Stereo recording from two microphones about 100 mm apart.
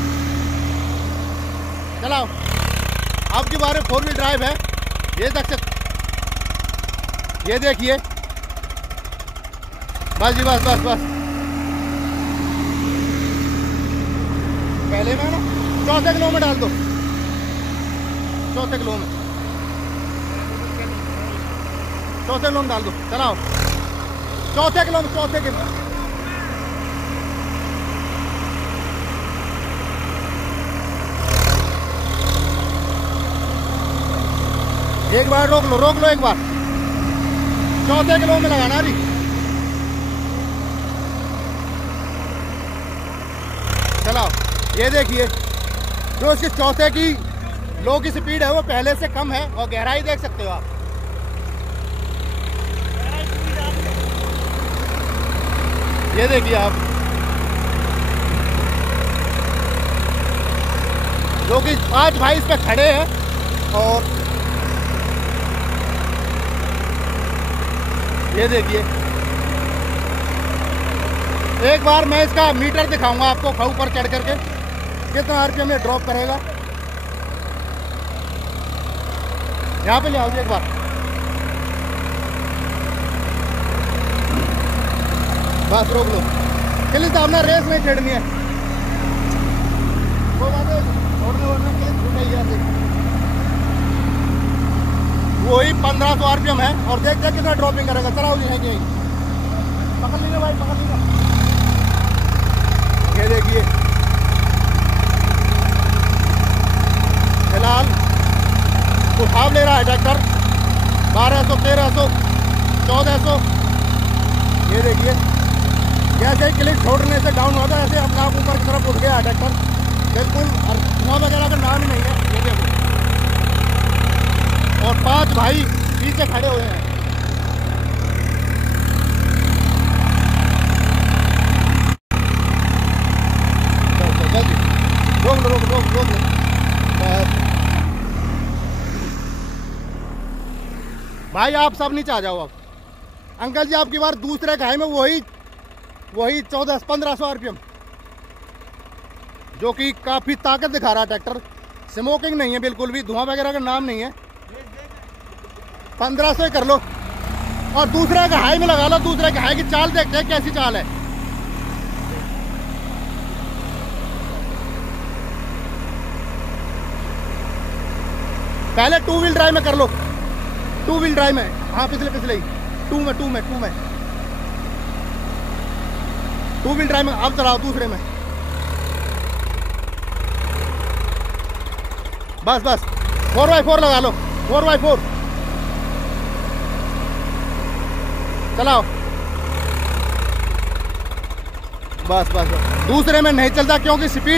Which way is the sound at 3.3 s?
Centre (ahead or behind).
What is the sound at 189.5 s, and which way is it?
Vehicle, 20° left (ahead or behind).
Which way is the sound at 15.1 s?
35° right (ahead or behind).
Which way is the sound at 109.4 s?
5° left (ahead or behind).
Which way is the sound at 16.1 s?
30° left (ahead or behind).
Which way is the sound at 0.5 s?
35° right (ahead or behind).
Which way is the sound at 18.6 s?
5° left (ahead or behind).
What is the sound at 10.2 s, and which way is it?
Speech, 5° right (ahead or behind).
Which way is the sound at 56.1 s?
Centre (ahead or behind).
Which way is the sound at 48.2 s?
10° left (ahead or behind).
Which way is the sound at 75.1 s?
30° left (ahead or behind).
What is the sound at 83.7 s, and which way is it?
Vehicle, 15° left (ahead or behind).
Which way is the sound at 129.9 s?
20° left (ahead or behind).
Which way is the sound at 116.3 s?
30° left (ahead or behind).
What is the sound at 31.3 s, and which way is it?
Vehicle, 35° right (ahead or behind).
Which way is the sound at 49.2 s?
Centre (ahead or behind).